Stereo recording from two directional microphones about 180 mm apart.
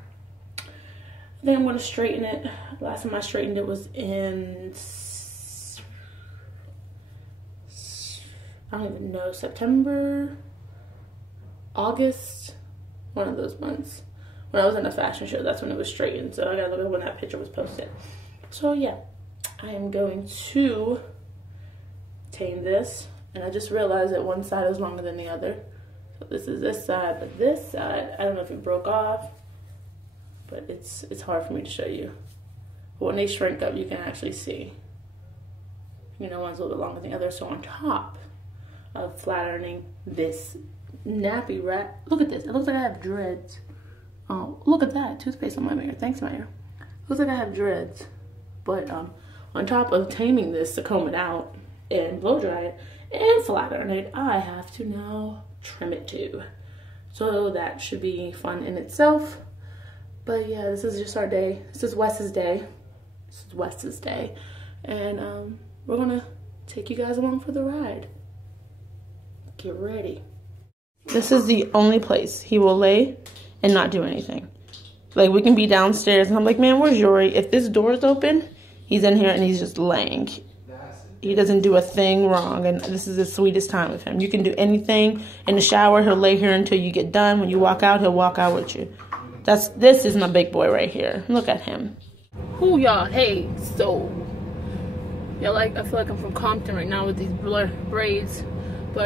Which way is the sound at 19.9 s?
35° right (ahead or behind).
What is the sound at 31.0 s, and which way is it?
Speech, 30° right (ahead or behind).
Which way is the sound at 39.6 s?
40° right (ahead or behind).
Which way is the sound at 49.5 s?
25° right (ahead or behind).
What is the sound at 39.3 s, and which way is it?
Speech, 40° right (ahead or behind).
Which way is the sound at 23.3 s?
25° right (ahead or behind).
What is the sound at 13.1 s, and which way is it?
Speech, 30° right (ahead or behind).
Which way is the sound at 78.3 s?
15° right (ahead or behind).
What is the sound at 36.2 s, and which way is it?
Speech, 35° right (ahead or behind).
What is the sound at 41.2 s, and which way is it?
A woman's voice, 25° right (ahead or behind).